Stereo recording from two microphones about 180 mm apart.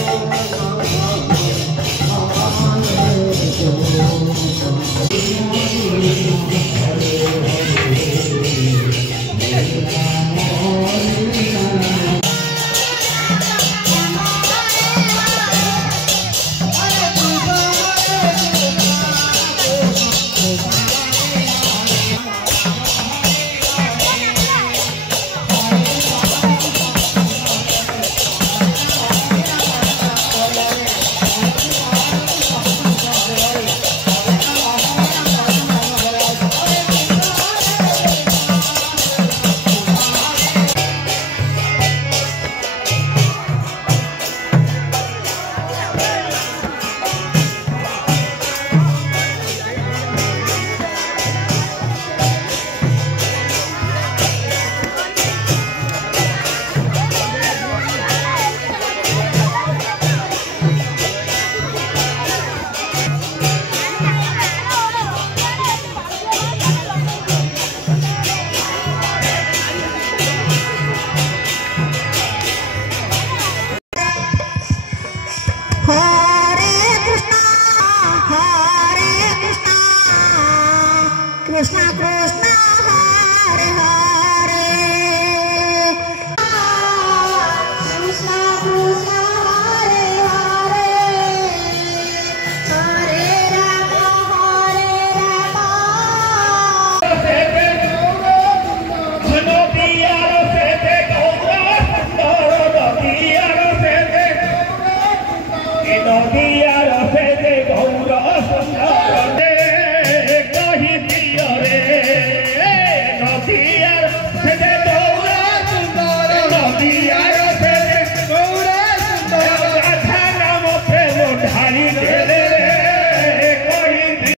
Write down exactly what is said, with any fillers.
Krishna Krishna Hare Hare Krishna Krishna Hare Hare Hare Rama Hare Rama Suno diyaro se de gaura sundaro diyaro se de ino diyaro se de gaura sundaro de kahi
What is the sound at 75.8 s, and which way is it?
Music, 40° right (ahead or behind).